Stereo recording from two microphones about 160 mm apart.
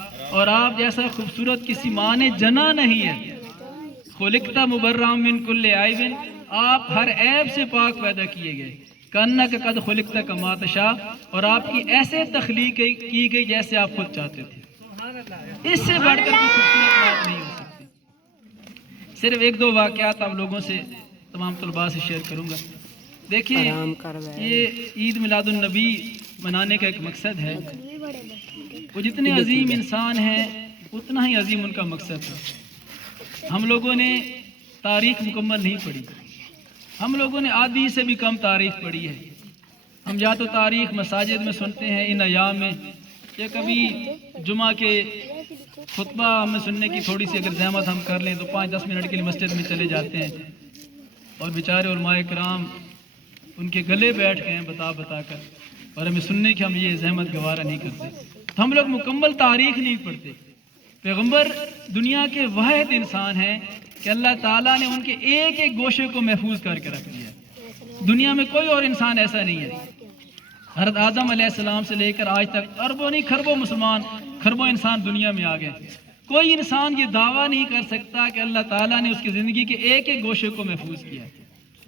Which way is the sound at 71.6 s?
45° left (ahead or behind).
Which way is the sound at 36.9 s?
45° left (ahead or behind).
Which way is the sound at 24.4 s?
55° left (ahead or behind).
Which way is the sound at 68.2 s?
50° left (ahead or behind).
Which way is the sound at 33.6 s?
45° left (ahead or behind).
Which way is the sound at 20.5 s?
55° left (ahead or behind).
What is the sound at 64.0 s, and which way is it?
A man's voice, 50° left (ahead or behind).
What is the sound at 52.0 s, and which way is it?
A man's voice, 45° left (ahead or behind).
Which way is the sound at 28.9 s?
50° left (ahead or behind).